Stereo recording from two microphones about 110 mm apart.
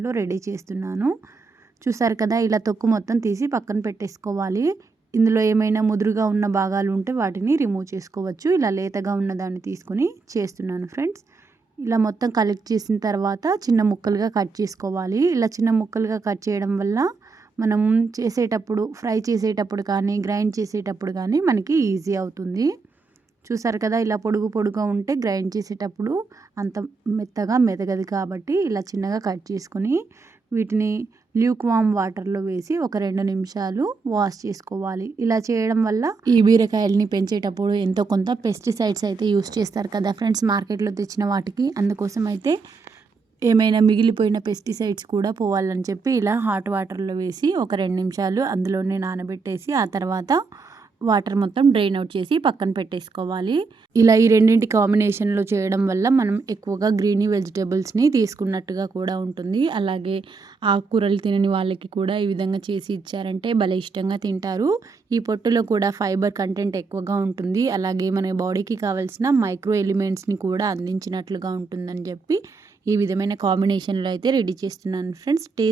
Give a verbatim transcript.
Ready చేస్తున్నాను. చూసారు కదా, ఇలా తొక్కు మొత్తం తీసి పక్కన పెట్టేసుకోవాలి. ఇందులో ఏమైనా ముదురుగా ఉన్న భాగాలు ఉంటే వాటిని రిమూవ్ చేసుకోవచ్చు. ఇలా లేతగా ఉన్న దాన్ని తీసుకొని చేస్తున్నాను ఫ్రెండ్స్. ఇలా మొత్తం కలెక్ట్ చేసిన తర్వాత చిన్న ముక్కలుగా కట్ చేసుకోవాలి. ఇలా చిన్న ముక్కలుగా కట్ చేయడం వల్ల మనం చేసేటప్పుడు ఫ్రై చేసేటప్పుడు కానీ గ్రైండ్ చేసేటప్పుడు కానీ మనకి ఈజీ అవుతుంది. చూసారు కదా, ఇలా పొడుగు పొడుగా ఉంటే గ్రైండ్ చేసేటప్పుడు అంత మెత్తగా మెదగదు కాబట్టి ఇలా చిన్నగా కట్ చేసుకొని వీటిని ల్యూక్ వామ్ వాటర్లో వేసి ఒక రెండు నిమిషాలు వాష్ చేసుకోవాలి. ఇలా చేయడం వల్ల ఈ బీరకాయలని పెంచేటప్పుడు ఎంతో కొంత పెస్టిసైడ్స్ అయితే యూస్ చేస్తారు కదా ఫ్రెండ్స్ మార్కెట్లో తెచ్చిన వాటికి. అందుకోసం అయితే ఏమైనా మిగిలిపోయిన పెస్టిసైడ్స్ కూడా పోవాలని చెప్పి ఇలా హాట్ వాటర్లో వేసి ఒక రెండు నిమిషాలు అందులోనే నానబెట్టేసి ఆ తర్వాత వాటర్ మొత్తం డ్రైన్ అవుట్ చేసి పక్కన పెట్టేసుకోవాలి. ఇలా ఈ రెండింటి కాంబినేషన్లో చేయడం వల్ల మనం ఎక్కువగా గ్రీనీ వెజిటేబుల్స్ని తీసుకున్నట్టుగా కూడా ఉంటుంది. అలాగే ఆకుకూరలు తినని వాళ్ళకి కూడా ఈ విధంగా చేసి ఇచ్చారంటే భలే ఇష్టంగా తింటారు. ఈ పొట్టులో కూడా ఫైబర్ కంటెంట్ ఎక్కువగా ఉంటుంది. అలాగే మన బాడీకి కావాల్సిన మైక్రో ఎలిమెంట్స్ని కూడా అందించినట్లుగా ఉంటుందని చెప్పి ఈ విధమైన కాంబినేషన్లో అయితే రెడీ చేస్తున్నాను ఫ్రెండ్స్. టేస్ట్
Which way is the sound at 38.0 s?
40° right (ahead or behind).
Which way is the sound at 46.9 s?
40° right (ahead or behind).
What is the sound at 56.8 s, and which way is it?
A woman's voice, 35° right (ahead or behind).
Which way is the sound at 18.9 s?
30° right (ahead or behind).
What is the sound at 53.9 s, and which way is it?
Speech, 30° right (ahead or behind).